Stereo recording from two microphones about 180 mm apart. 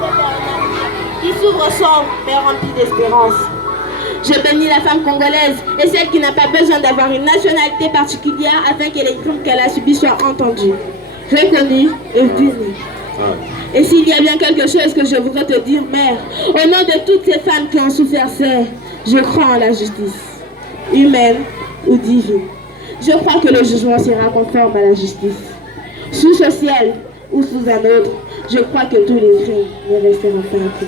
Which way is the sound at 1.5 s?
45° right (ahead or behind).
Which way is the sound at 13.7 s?
60° right (ahead or behind).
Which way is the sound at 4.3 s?
55° right (ahead or behind).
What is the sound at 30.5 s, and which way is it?
A man's voice, 65° right (ahead or behind).